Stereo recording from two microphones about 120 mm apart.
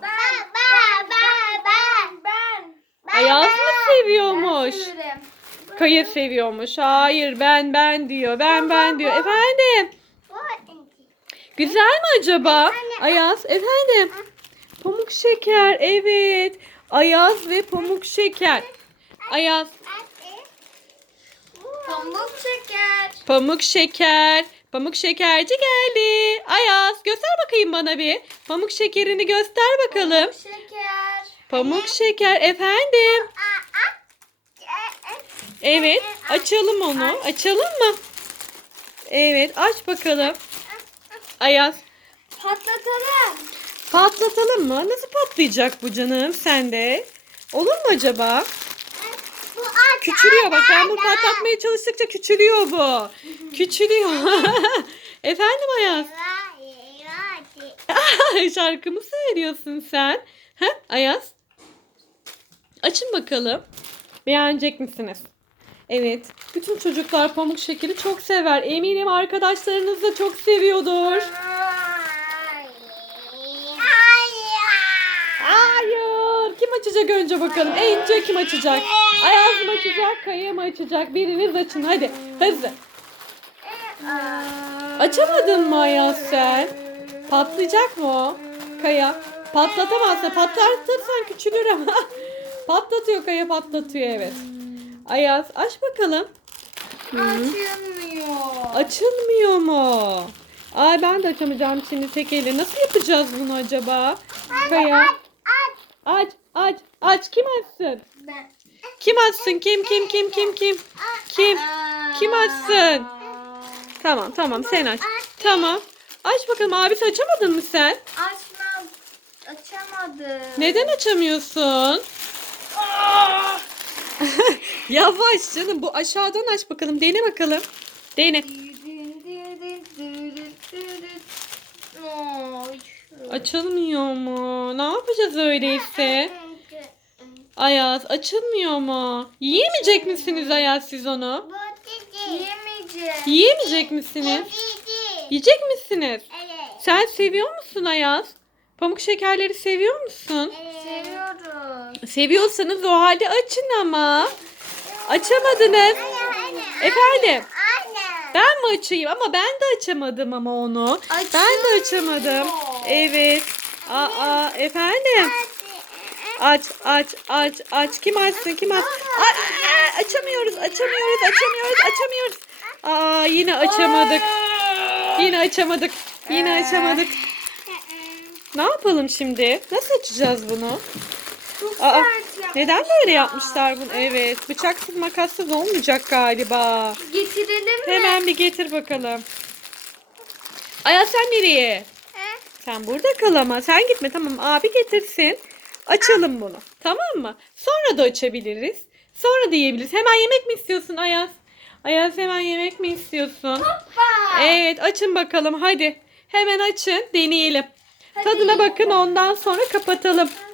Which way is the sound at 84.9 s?
70° right (ahead or behind).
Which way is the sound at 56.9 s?
Centre (ahead or behind).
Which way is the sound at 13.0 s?
30° right (ahead or behind).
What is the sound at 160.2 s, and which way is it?
Speech, 20° right (ahead or behind).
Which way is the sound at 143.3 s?
Centre (ahead or behind).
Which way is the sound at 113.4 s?
35° right (ahead or behind).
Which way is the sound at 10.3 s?
Centre (ahead or behind).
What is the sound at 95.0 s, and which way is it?
Speech, 55° right (ahead or behind).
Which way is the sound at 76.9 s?
60° right (ahead or behind).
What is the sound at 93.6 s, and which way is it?
Speech, 70° right (ahead or behind).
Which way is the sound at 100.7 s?
85° right.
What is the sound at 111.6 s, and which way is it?
Speech, 45° right (ahead or behind).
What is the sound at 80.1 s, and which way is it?
A woman's voice, 65° right (ahead or behind).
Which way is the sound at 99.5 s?
65° right (ahead or behind).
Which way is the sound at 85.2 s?
55° right (ahead or behind).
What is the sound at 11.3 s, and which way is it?
A woman's voice, 5° right (ahead or behind).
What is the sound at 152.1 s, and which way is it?
A woman's voice, 5° left (ahead or behind).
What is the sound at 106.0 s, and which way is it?
A woman's voice, 65° right (ahead or behind).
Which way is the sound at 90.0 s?
75° right (ahead or behind).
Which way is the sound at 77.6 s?
10° right (ahead or behind).